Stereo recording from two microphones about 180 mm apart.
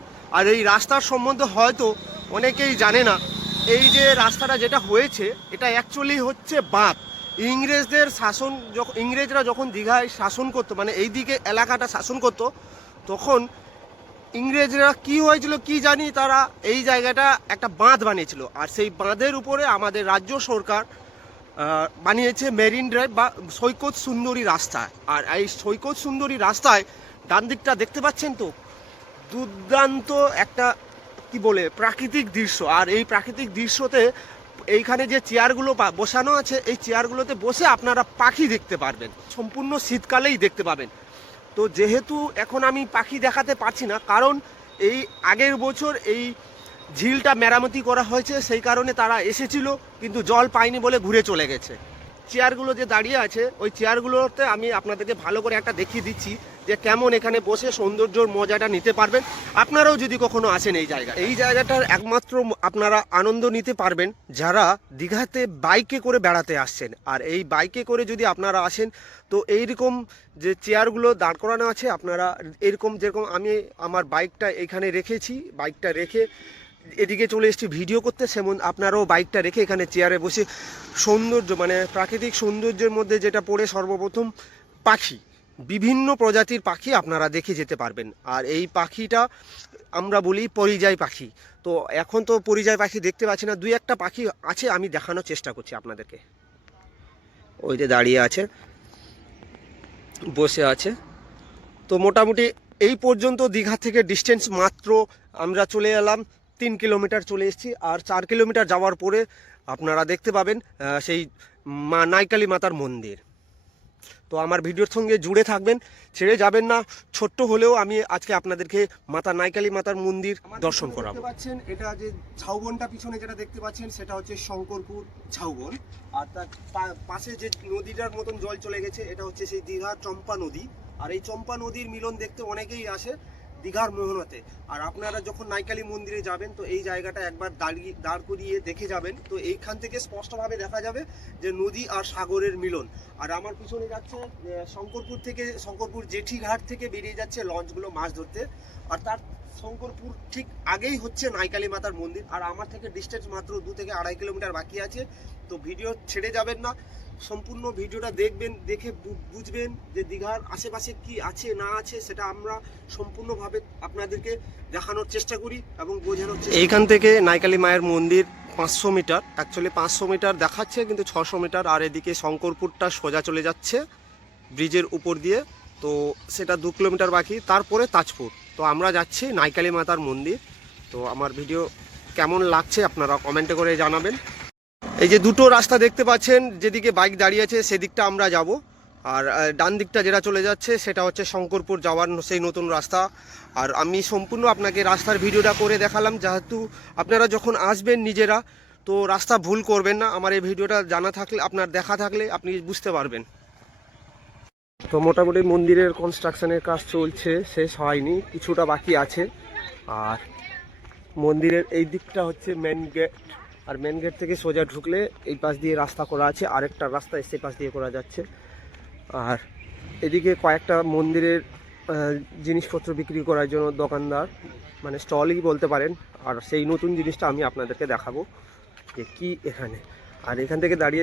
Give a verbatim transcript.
আর এই রাস্তার সম্বন্ধে হয়তো অনেকেই জানে না, এই যে রাস্তাটা যেটা হয়েছে এটা অ্যাকচুয়ালি হচ্ছে বাঁধ। ইংরেজদের শাসন যখন ইংরেজরা যখন দীঘায় শাসন করতো, মানে এই দিকে এলাকাটা শাসন করতো, তখন ইংরেজরা কি হয়েছিল কি জানি, তারা এই জায়গাটা একটা বাঁধ বানিয়েছিল। আর সেই বাঁধের উপরে আমাদের রাজ্য সরকার বানিয়েছে মেরিন ড্রাইভ বা সৈকত সুন্দরী রাস্তা। আর এই সৈকত সুন্দরী রাস্তায় ডান দিকটা দেখতে পাচ্ছেন তো, দুর্দান্ত একটা কি বলে প্রাকৃতিক দৃশ্য। আর এই প্রাকৃতিক দৃশ্যতে এইখানে যে চেয়ারগুলো বসানো আছে, এই চেয়ারগুলোতে বসে আপনারা পাখি দেখতে পারবেন, সম্পূর্ণ শীতকালেই দেখতে পাবেন। তো যেহেতু এখন আমি পাখি দেখাতে পারছি না, কারণ এই আগের বছর এই ঝিলটা মেরামতি করা হয়েছে, সেই কারণে তারা এসেছিল কিন্তু জল পায়নি বলে ঘুরে চলে গেছে। চেয়ারগুলো যে দাঁড়িয়ে আছে ওই চেয়ারগুলোতে আমি আপনাদেরকে ভালো করে একটা দেখিয়ে দিচ্ছি যে কেমন এখানে বসে সৌন্দর্যর মজাটা নিতে পারবেন আপনারাও যদি কখনো আসেন এই জায়গা। এই জায়গাটার একমাত্র আপনারা আনন্দ নিতে পারবেন যারা দীঘাতে বাইকে করে বেড়াতে আসছেন। আর এই বাইকে করে যদি আপনারা আসেন তো এইরকম যে চেয়ারগুলো দাঁড় করানো আছে, আপনারা এরকম যেরকম আমি আমার বাইকটা এখানে রেখেছি, বাইকটা রেখে এদিকে চলে এসেছি ভিডিও করতে, সেমন আপনারাও বাইকটা রেখে এখানে চেয়ারে বসে সৌন্দর্য মানে প্রাকৃতিক সৌন্দর্যের মধ্যে যেটা পড়ে সর্বপ্রথম পাখি, বিভিন্ন প্রজাতির পাখি আপনারা দেখে যেতে পারবেন। আর এই পাখিটা আমরা বলি পরিযায়ী পাখি। তো এখন তো পরিযায়ী পাখি দেখতে পাচ্ছি না, দুই একটা পাখি আছে, আমি দেখানোর চেষ্টা করছি আপনাদেরকে। ওই যে দাঁড়িয়ে আছে, বসে আছে। তো মোটামুটি এই পর্যন্ত দীঘা থেকে ডিস্টেন্স মাত্র আমরা চলে এলাম তিন কিলোমিটার চলে এসেছি। আর চার কিলোমিটার যাওয়ার পরে আপনারা দেখতে পাবেন সেই মা নাইকালী মাতার মন্দির। তো আমার ভিডিওর সঙ্গে জুড়ে থাকবেন, ছেড়ে যাবেন না। ছোট্ট হলেও আমি আজকে আপনাদেরকে মাতা নাইকালী মাতার মন্দির দর্শন করাবো। দেখতে পাচ্ছেন এটা যে ঝাউবনটা পিছনে যেটা দেখতে পাচ্ছেন সেটা হচ্ছে শঙ্করপুর ঝাউবন। আর তার পাশে যে নদীটার মতন জল চলে গেছে এটা হচ্ছে সেই দীঘার চম্পা নদী। আর এই চম্পা নদীর মিলন দেখতে অনেকেই আসে দীঘার মোহনাতে। আর আপনারা যখন নাইকালী মন্দিরে যাবেন তো এই জায়গাটা একবার দাঁড়িয়ে দাঁড় করিয়ে দেখে যাবেন, তো এইখান থেকে স্পষ্টভাবে দেখা যাবে যে নদী আর সাগরের মিলন। আর আমার পিছনে যাচ্ছে শঙ্করপুর থেকে, শঙ্করপুর জেঠি ঘাট থেকে বেরিয়ে যাচ্ছে লঞ্চগুলো মাছ ধরতে। আর তার শঙ্করপুর ঠিক আগেই হচ্ছে নাইকালী মাতার মন্দির। আর আমার থেকে ডিস্টেন্স মাত্র দু থেকে আড়াই কিলোমিটার বাকি আছে। তো ভিডিও ছেড়ে যাবেন না, সম্পূর্ণ ভিডিওটা দেখবেন, দেখে বুঝবেন যে দীঘার আশেপাশে কি আছে না আছে সেটা আমরা সম্পূর্ণভাবে আপনাদেরকে দেখানোর চেষ্টা করি এবং বোঝানোর চেষ্টা। এইখান থেকে নাইকালী মায়ের মন্দির পাঁচশো মিটার, অ্যাকচুয়ালি পাঁচশো মিটার দেখাচ্ছে কিন্তু ছশো মিটার। আর এদিকে শঙ্করপুরটা সোজা চলে যাচ্ছে ব্রিজের উপর দিয়ে, তো সেটা দু কিলোমিটার বাকি। তারপরে তাজপুর। তো আমরা যাচ্ছি নাইকালী মাতার মন্দির। তো আমার ভিডিও কেমন লাগছে আপনারা কমেন্টে করে জানাবেন। এই যে দুটো রাস্তা দেখতে পাচ্ছেন, যেদিকে বাইক দাঁড়িয়ে আছে সেদিকটা আমরা যাব, আর ডান দিকটা যেটা চলে যাচ্ছে সেটা হচ্ছে শঙ্করপুর যাওয়ার সেই নতুন রাস্তা। আর আমি সম্পূর্ণ আপনাকে রাস্তার ভিডিওটা করে দেখালাম, যেহেতু আপনারা যখন আসবেন নিজেরা তো রাস্তা ভুল করবেন না। আমার এই ভিডিওটা জানা থাকলে, আপনার দেখা থাকলে আপনি বুঝতে পারবেন। তো মোটামুটি মন্দিরের কনস্ট্রাকশনের কাজ চলছে, শেষ হয়নি, কিছুটা বাকি আছে। আর মন্দিরের এই দিকটা হচ্ছে মেন গেট। আর মেন গেট থেকে সোজা ঢুকলে এই পাশ দিয়ে রাস্তা করা আছে, আরেকটা রাস্তা এসে পাশ দিয়ে করা যাচ্ছে। আর এদিকে কয়েকটা মন্দিরের জিনিসপত্র বিক্রি করার জন্য দোকানদার, মানে স্টলই বলতে পারেন। আর সেই নতুন জিনিসটা আমি আপনাদেরকে দেখাবো যে কি এখানে। আর এখান থেকে দাঁড়িয়ে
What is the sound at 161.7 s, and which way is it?
Speech, 15° left (ahead or behind).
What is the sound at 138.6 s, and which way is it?
Speech, centre (ahead or behind).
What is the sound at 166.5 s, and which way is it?
Speech, 5° right (ahead or behind).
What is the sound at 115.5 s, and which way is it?
Speech, centre (ahead or behind).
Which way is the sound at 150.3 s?
Centre (ahead or behind).